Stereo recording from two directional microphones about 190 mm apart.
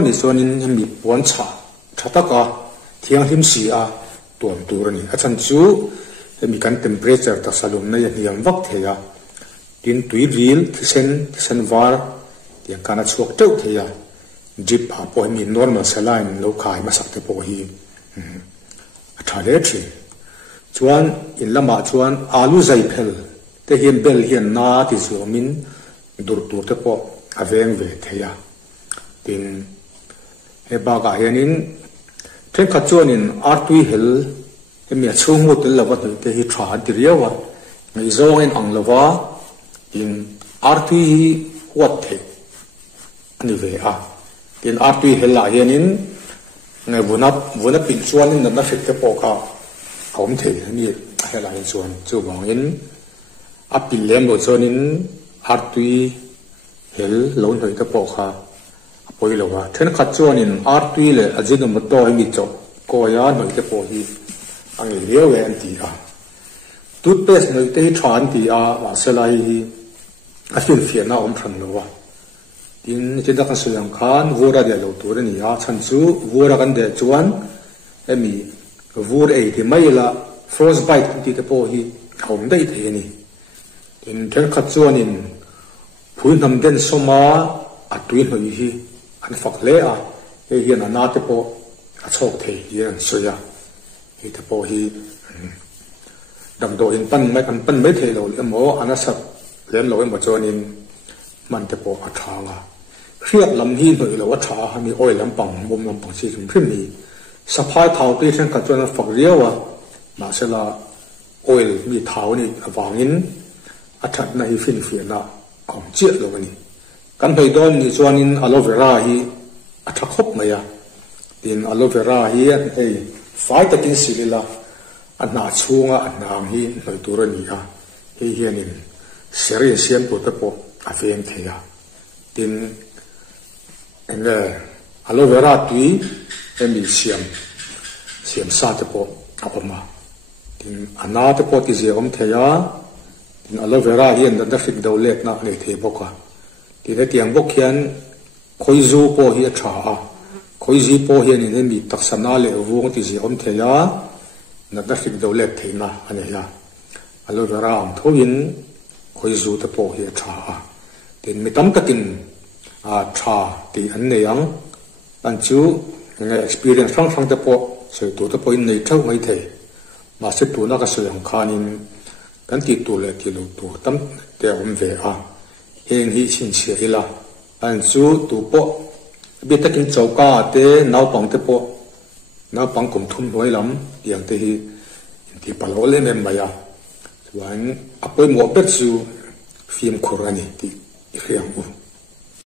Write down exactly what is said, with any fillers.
mi suanin mi puan cha thataka thiang him si a tuam tur ani a chan chu mi kan temperature ta salum na hiam vak theya tin tui ril thisen thisen var tiang kana chuak teu theya jip a po mi normal saline lo khai ma sak te po hi a thale thi chuan in lama chuan alu zai phel te hian bel hian na ti zomin dur tur te po aveng ve theya tin he baga hianin then kha chuanin artui hel he mi chung mu tel lawa te hi tha diriawa ngai zong en anglawa in artui wat the ani ve a tin artui hel la hianin ngai bunap bunap pin chuanin na fek te po ka khom the ni hela hin chuan chu bangin apil lem lo chuanin artui hel lo noi te po kha poi lowa then kha chuanin artui le ajin ma to hi mi cho ko ya noi te po hi angi lewe an ti a toothpaste noi te hi than ti a wa selai hi a fil fian na om thran lowa tin che da ka suyang khan vora de lo tur ni a chan chu vora kan de chuan emi vur ei ti mai la frostbite ti te po hi khom dai the ni tin then kha chuanin phui nam den soma a twin hoi hi an fak le a e hian na te po a chok the hian soya hi te po hi dam do in pan mai kan pan mai the lo emo ana sat lem lo emo chonin man te po a thanga khriat lam hi noi lo a tha ha mi oil lam pang bom lam pang chi chum phim ni saphai thau te chen ka chon fak riawa ma sela oil mi thau ni awangin a that na hi fin fi na kom chiat lo ni kan thei don ni chuanin aloe vera hi a tha khop maya tin aloe vera hi ei fai takin silila anna chunga annam hi noi turani a hi hianin serin siam to te po a ven theya tin enge aloe vera tui emi siam siam sa te po apama tin ana te po ti ziom theya tin aloe vera hi an da fik do let na nei the boka ti ne tiang bok hian khoizu po hi a tha a khoizi po hian in mi taksana le wong ti zi om theya na da fik do let theina ani ya aloe vera am thoin khoizu te po hi a tha a tin mi tam takin a tha ti an ne yang an chu nge experience sang sang te po sei tu te po in nei thau mai the ma se tu na ka soyang khanin kan ti tu le ti lo tu tam te om ve a heng hi sin sia ila an chu tu po bi takin chauka te nau pang te po nau pang kum thum hoi lam yang te hi ti palo le mem maya chuan apoi mo pet chu film khurani ti riang u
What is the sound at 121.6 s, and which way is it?
A man's voice, 30° left (ahead or behind).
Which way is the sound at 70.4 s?
20° left (ahead or behind).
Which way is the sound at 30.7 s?
20° left (ahead or behind).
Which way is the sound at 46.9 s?
15° left (ahead or behind).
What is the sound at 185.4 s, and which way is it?
A man's voice, 20° left (ahead or behind).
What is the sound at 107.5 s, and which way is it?
A man's voice, 20° left (ahead or behind).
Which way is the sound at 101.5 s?
20° left (ahead or behind).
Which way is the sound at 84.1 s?
20° left (ahead or behind).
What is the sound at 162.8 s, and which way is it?
A man's voice, 25° left (ahead or behind).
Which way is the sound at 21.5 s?
25° left (ahead or behind).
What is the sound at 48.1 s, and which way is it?
Speech, 30° left (ahead or behind).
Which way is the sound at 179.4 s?
25° left (ahead or behind).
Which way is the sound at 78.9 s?
20° left (ahead or behind).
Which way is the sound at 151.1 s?
20° left (ahead or behind).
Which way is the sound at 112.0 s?
25° left (ahead or behind).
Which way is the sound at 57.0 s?
20° left (ahead or behind).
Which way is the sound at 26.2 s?
20° left (ahead or behind).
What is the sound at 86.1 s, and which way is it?
Speech, 20° left (ahead or behind).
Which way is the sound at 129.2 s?
20° left (ahead or behind).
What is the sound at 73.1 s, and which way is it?
A man's voice, 20° left (ahead or behind).